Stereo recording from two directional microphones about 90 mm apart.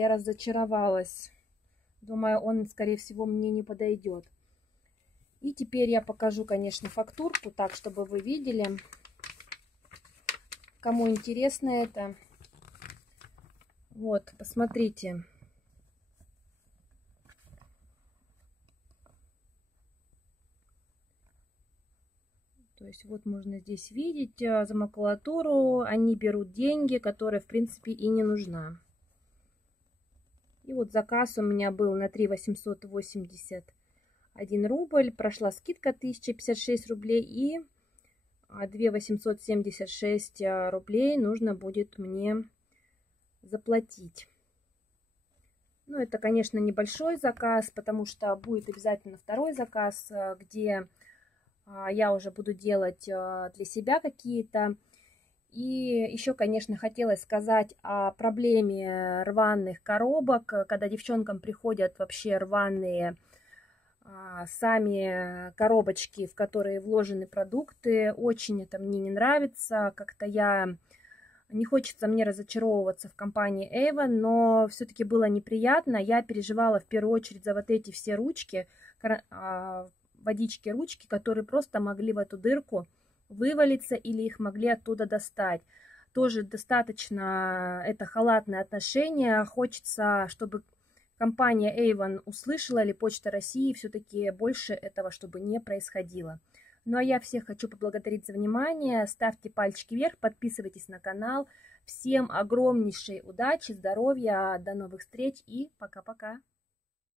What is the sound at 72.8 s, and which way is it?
Speech, 25° left (ahead or behind).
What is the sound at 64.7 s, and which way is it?
Speech, 10° left (ahead or behind).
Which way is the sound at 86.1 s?
5° left (ahead or behind).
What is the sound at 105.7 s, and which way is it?
A woman's voice, 15° left (ahead or behind).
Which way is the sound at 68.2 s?
10° left (ahead or behind).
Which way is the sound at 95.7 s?
15° left (ahead or behind).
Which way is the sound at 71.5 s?
10° left (ahead or behind).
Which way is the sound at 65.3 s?
25° left (ahead or behind).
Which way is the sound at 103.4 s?
20° left (ahead or behind).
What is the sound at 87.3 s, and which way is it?
A woman's voice, 25° left (ahead or behind).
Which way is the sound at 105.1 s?
5° left (ahead or behind).